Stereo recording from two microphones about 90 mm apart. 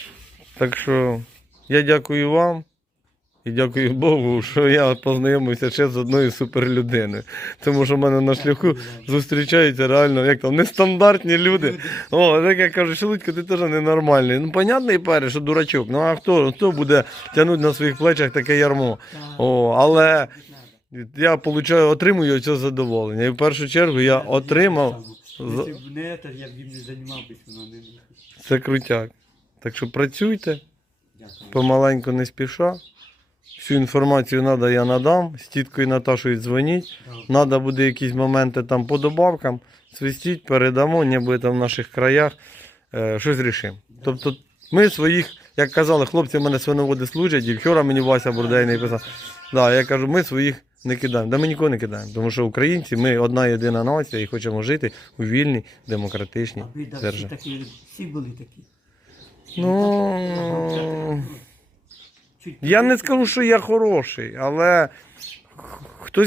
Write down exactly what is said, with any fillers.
Так що я дякую вам і дякую Богу, що я познайомився ще з одною суперлюдиною. Тому що в мене на шляху зустрічаються реально, як там, нестандартні люди. О, так я кажу, Шелудько, ти теж ненормальний. Ну, понятний парень, що дурачок. Ну, а хто, хто буде тягнути на своїх плечах таке ярмо? О, але я получаю, отримую це задоволення. І в першу чергу я отримав... Не, це я б їм не займався, воно не... Це крутяк. Так що працюйте, помаленьку не спіша. Всю інформацію треба, я надам. З тіткою Наташою дзвоніть. Треба буде якісь моменти там по добавкам. Свистіть, передамо, не буде там в наших краях. Е, щось рішимо. Тобто ми своїх, як казали, хлопці в мене свиноводи служать. І вчора мені Вася Бурдейний писав. Да, я кажу, ми своїх не кидаємо. Да ми нікого не кидаємо. Тому що українці, ми одна єдина нація і хочемо жити у вільній, демократичній державі. А всі, всі були такі? Ну, я не скажу, що я хороший, але хтось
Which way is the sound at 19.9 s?
30° left (ahead or behind).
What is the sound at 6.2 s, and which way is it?
A man's voice, 30° left (ahead or behind).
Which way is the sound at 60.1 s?
55° left (ahead or behind).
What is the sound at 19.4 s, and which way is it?
A man's voice, 50° left (ahead or behind).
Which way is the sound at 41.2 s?
5° right (ahead or behind).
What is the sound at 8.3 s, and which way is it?
A man's voice, 45° left (ahead or behind).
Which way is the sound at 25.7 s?
30° left (ahead or behind).